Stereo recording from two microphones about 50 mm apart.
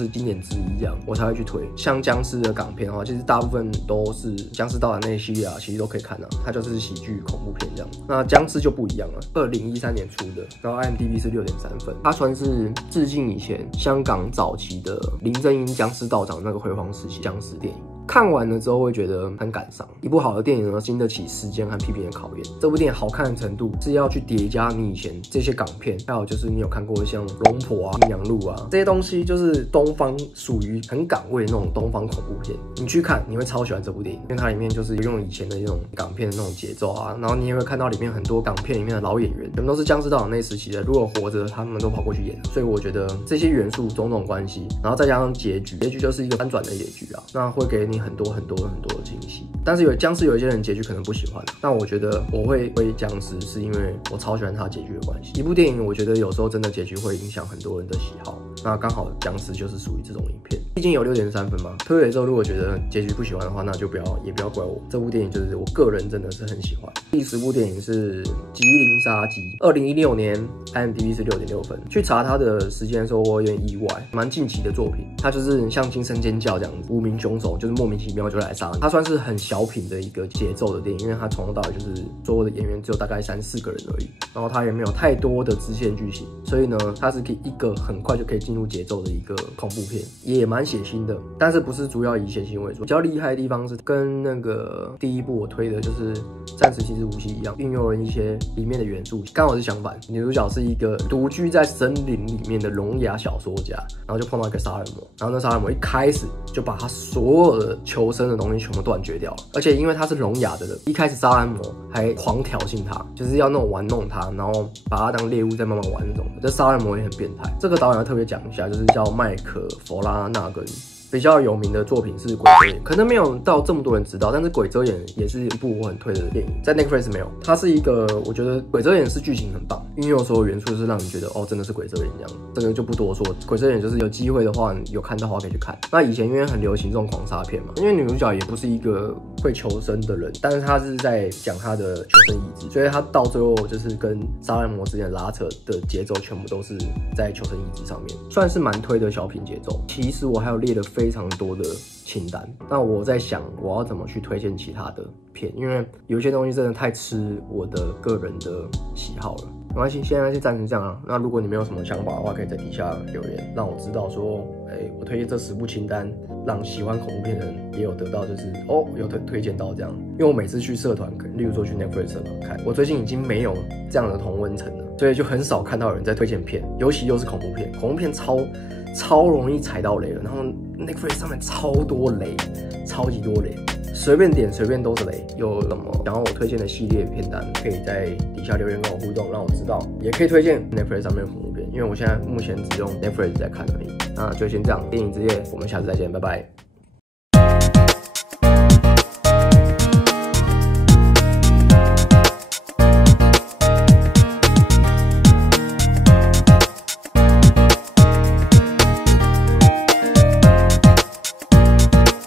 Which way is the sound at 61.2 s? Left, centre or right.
Centre.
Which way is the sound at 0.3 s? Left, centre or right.
Right.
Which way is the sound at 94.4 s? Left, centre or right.
Right.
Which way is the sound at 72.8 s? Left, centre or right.
Right.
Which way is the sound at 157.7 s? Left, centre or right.
Centre.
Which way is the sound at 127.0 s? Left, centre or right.
Centre.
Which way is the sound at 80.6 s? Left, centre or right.
Right.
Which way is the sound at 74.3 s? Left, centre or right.
Right.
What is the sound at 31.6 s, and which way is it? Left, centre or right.
Speech, right.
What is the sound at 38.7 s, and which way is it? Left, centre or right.
Speech, centre.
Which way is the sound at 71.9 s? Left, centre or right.
Right.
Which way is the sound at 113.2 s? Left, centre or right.
Right.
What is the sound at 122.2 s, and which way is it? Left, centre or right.
Speech, centre.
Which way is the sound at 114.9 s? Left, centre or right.
Centre.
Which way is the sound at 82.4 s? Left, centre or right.
Right.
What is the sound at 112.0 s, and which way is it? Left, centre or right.
Speech, right.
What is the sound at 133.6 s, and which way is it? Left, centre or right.
Speech, right.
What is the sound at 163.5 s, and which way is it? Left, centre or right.
Speech, right.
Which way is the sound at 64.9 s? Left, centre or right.
Right.